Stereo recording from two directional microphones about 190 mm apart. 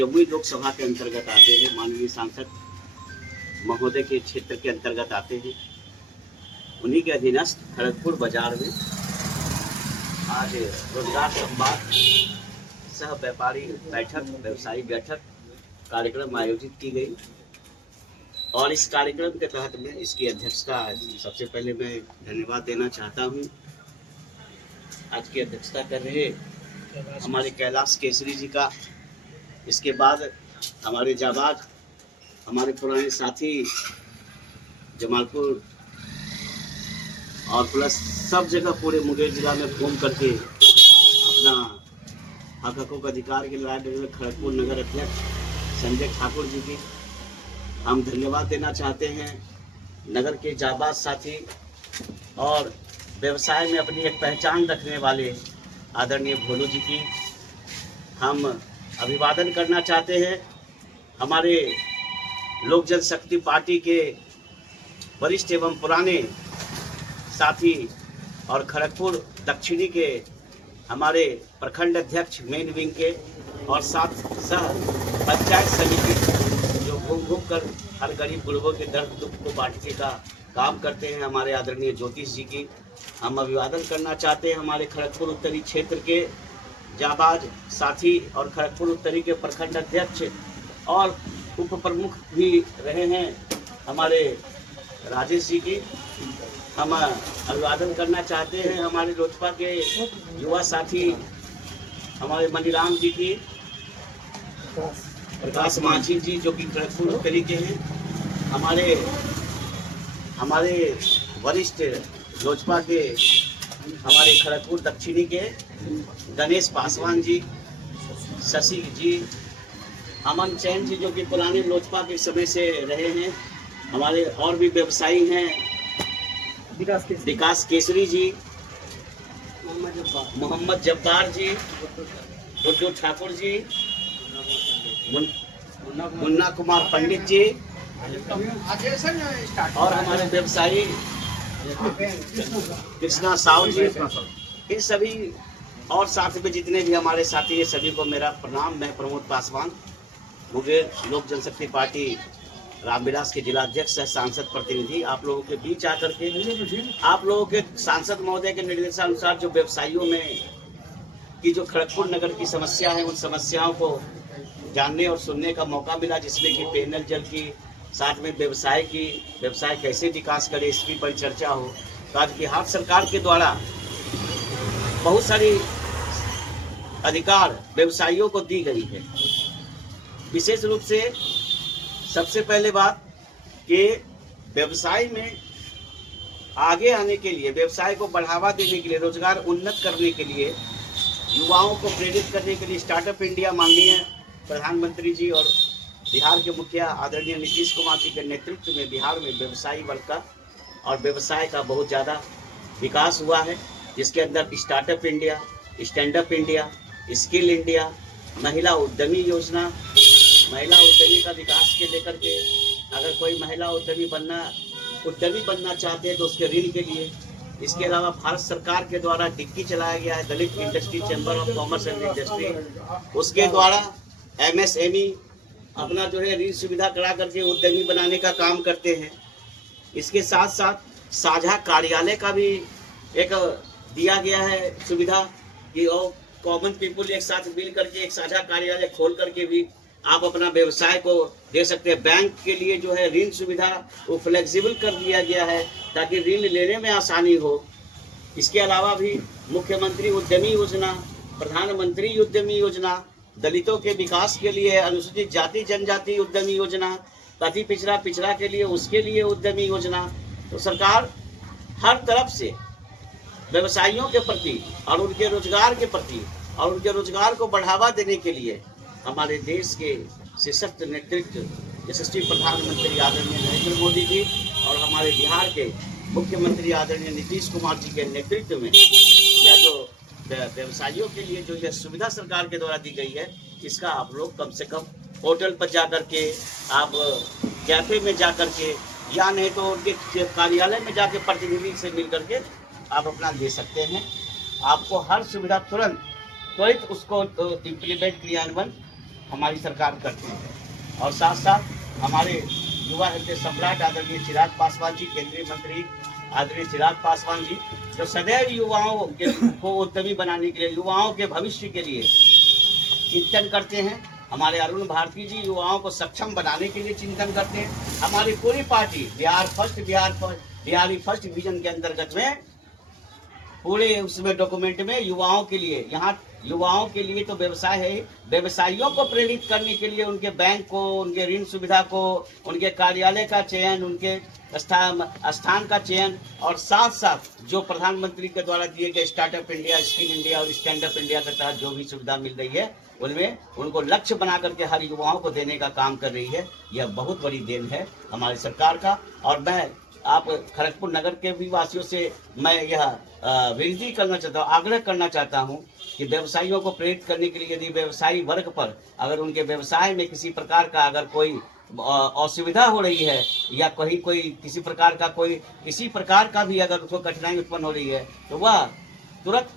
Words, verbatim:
जमुई लोकसभा के अंतर्गत आते हैं, माननीय सांसद महोदय के क्षेत्र के अंतर्गत आते हैं। उन्हीं के अधीनस्थ खड़गपुर बाजार में आज रोजगार संवाद सह व्यापारी बैठक व्यवसायी बैठक कार्यक्रम आयोजित की गई और इस कार्यक्रम के तहत में इसकी अध्यक्षता सबसे पहले मैं धन्यवाद देना चाहता हूं। आज की अध्यक्षता कर रहे हमारे कैलाश केसरी जी का, इसके बाद हमारे जाबाज हमारे पुराने साथी जमालपुर और प्लस सब जगह पूरे मुंगेर जिला में घूम करके अपना हक हकों का अधिकार के लड़ाई खड़गपुर नगर अध्यक्ष संजय ठाकुर जी की हम धन्यवाद देना चाहते हैं। नगर के जाबाज साथी और व्यवसाय में अपनी एक पहचान रखने वाले आदरणीय भोलू जी की हम अभिवादन करना चाहते हैं। हमारे लोक जनशक्ति पार्टी के वरिष्ठ एवं पुराने साथी और खड़गपुर दक्षिणी के हमारे प्रखंड अध्यक्ष मेन विंग के और साथ सह पंचायत समिति जो घूम घूम कर हर गरीब गुरबों के दर्द दुख को बांटने का काम करते हैं, हमारे आदरणीय ज्योतिष जी की हम अभिवादन करना चाहते हैं। हमारे खड़गपुर उत्तरी क्षेत्र के जाबाज साथी और खड़गपुर उत्तरी के प्रखंड अध्यक्ष और उप प्रमुख भी रहे हैं हमारे राजेश जी की हम अभिवादन करना चाहते हैं। हमारे लोजपा के युवा साथी हमारे मनीराम जी की, प्रकाश मांझी जी जो कि खड़गपुर उत्तरी के हैं, हमारे हमारे वरिष्ठ लोजपा के हमारे खड़गपुर दक्षिणी के गणेश पासवान जी, शशि जी, अमन चैन जी जो कि पुराने लोजपा के समय से रहे हैं, हमारे और भी व्यवसायी हैं विकास केसरी जी, मोहम्मद जब्बार जी, गुड्डू ठाकुर जी, मुन्ना कुमार पंडित जी और हमारे व्यवसायी कृष्णा साहू जी, इन सभी और साथ में जितने भी हमारे साथी ये सभी को मेरा प्रणाम। मैं प्रमोद पासवान मुंगेर लोक जनशक्ति पार्टी रामविलास के जिला अध्यक्ष है, सांसद प्रतिनिधि आप लोगों के बीच आकर के आप लोगों के सांसद महोदय के निर्देशानुसार जो व्यवसायियों में की जो खड़गपुर नगर की समस्या है उन समस्याओं को जानने और सुनने का मौका मिला, जिसमें कि पेयजल जल की साथ में व्यवसाय की व्यवसाय कैसे विकास करे इसकी परिचर्चा हो। तो आज बिहार सरकार के द्वारा बहुत सारी अधिकार व्यवसायियों को दी गई है। विशेष रूप से सबसे पहले बात कि व्यवसाय में आगे आने के लिए, व्यवसाय को बढ़ावा देने के लिए, रोजगार उन्नत करने के लिए, युवाओं को प्रेरित करने के लिए स्टार्टअप इंडिया माननीय प्रधानमंत्री जी और बिहार के मुखिया आदरणीय नीतीश कुमार जी के नेतृत्व में बिहार में व्यवसायी वर्ग का और व्यवसाय का बहुत ज़्यादा विकास हुआ है, जिसके अंदर startup India, stand up India, skill India, महिला उद्यमी योजना, महिला उद्यमी का विकास के लेकर के अगर कोई महिला उद्यमी बनना उद्यमी बनना चाहते हैं तो उसके ऋण के लिए, इसके अलावा भारत सरकार के द्वारा डिक्की चलाया गया है दलित industry chamber of commerce and industry, उसके द्वारा एमएसएमई अपना जो है ऋण सुविधा करा करके उद्यमी बनाने का काम करते हैं। इसके साथ साथ साझा कार्यालय का भी एक दिया गया है सुविधा कि और कॉमन पीपुल एक साथ मिल करके एक साझा कार्यालय खोल करके भी आप अपना व्यवसाय को दे सकते हैं। बैंक के लिए जो है ऋण सुविधा वो फ्लेक्सिबल कर दिया गया है ताकि ऋण लेने में आसानी हो। इसके अलावा भी मुख्यमंत्री उद्यमी योजना, प्रधानमंत्री उद्यमी योजना, दलितों के विकास के लिए अनुसूचित जाति जनजाति उद्यमी योजना, अति पिछड़ा पिछड़ा के लिए उसके लिए उद्यमी योजना। तो सरकार हर तरफ से व्यवसायियों के प्रति और उनके रोजगार के प्रति और उनके रोजगार को बढ़ावा देने के लिए हमारे देश के सशक्त नेतृत्व यशस्वी प्रधानमंत्री आदरणीय नरेंद्र मोदी जी और हमारे बिहार के मुख्यमंत्री आदरणीय नीतीश कुमार जी के नेतृत्व में यह जो व्यवसायियों के लिए जो यह सुविधा सरकार के द्वारा दी गई है, इसका आप लोग कम से कम होटल पर जा कर के, आप कैफे में जा कर के या नहीं तो उनके कार्यालय में जाके प्रतिनिधि से मिल करके आप अपना ले सकते हैं। आपको हर सुविधा तुरंत त्वरित तो उसको इम्प्लीमेंट क्रियान्वयन हमारी सरकार करती है। और साथ साथ हमारे युवा हृदय सम्राट आदरणीय चिराग पासवान जी, केंद्रीय मंत्री आदरणीय चिराग पासवान जी, जो सदैव युवाओं के को उद्यमी बनाने के लिए, युवाओं के भविष्य के लिए चिंतन करते हैं। हमारे अरुण भारती जी युवाओं को सक्षम बनाने के लिए चिंतन करते हैं। हमारी पूरी party Bihar first Bihar first Bihari first vision के अंतर्गत में पूरे उसमें डॉक्यूमेंट में युवाओं के लिए, यहाँ युवाओं के लिए तो व्यवसाय है, व्यवसायियों को प्रेरित करने के लिए उनके बैंक को, उनके ऋण सुविधा को, उनके कार्यालय का चयन, उनके स्थान स्थान का चयन और साथ साथ जो प्रधानमंत्री के द्वारा दिए गए स्टार्टअप इंडिया, स्किल इंडिया और स्टैंडअप इंडिया के तहत जो भी सुविधा मिल रही है उनमें उनको लक्ष्य बना करके हर युवाओं को देने का काम कर रही है। यह बहुत बड़ी देन है हमारी सरकार का। और मैं आप खड़गपुर नगर के भी वासियों से मैं यह विनती करना चाहता हूँ, आग्रह करना चाहता हूँ कि व्यवसायियों को प्रेरित करने के लिए यदि व्यवसायी वर्ग पर अगर उनके व्यवसाय में किसी प्रकार का अगर कोई असुविधा हो रही है या कहीं कोई किसी प्रकार का कोई किसी प्रकार का भी अगर उसको कठिनाई उत्पन्न हो रही है तो वह तुरंत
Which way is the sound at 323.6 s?
10° left (ahead or behind).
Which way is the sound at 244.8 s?
20° left (ahead or behind).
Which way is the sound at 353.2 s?
20° left (ahead or behind).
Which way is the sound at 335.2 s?
20° left (ahead or behind).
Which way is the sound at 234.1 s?
20° left (ahead or behind).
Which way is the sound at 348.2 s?
15° left (ahead or behind).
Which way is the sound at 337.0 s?
15° left (ahead or behind).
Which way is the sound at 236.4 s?
60° left (ahead or behind).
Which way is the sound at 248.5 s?
5° left (ahead or behind).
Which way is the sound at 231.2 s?
15° right (ahead or behind).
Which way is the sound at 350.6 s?
15° left (ahead or behind).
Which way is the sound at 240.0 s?
55° left (ahead or behind).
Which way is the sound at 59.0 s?
5° right (ahead or behind).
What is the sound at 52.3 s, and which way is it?
Speech, 5° right (ahead or behind).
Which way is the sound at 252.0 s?
5° left (ahead or behind).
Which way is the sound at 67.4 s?
Centre (ahead or behind).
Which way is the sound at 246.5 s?
5° left (ahead or behind).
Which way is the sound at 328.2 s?
25° left (ahead or behind).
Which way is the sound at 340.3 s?
15° left (ahead or behind).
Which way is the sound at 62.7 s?
5° right (ahead or behind).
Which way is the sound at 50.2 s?
5° left (ahead or behind).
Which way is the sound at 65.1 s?
Centre (ahead or behind).